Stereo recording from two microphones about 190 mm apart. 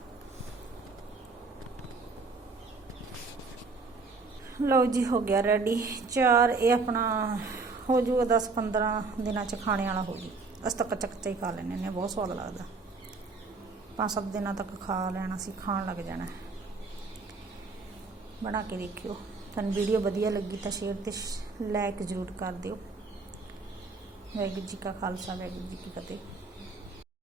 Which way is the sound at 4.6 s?
15° right (ahead or behind).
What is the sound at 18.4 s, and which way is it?
A woman's voice, 20° right (ahead or behind).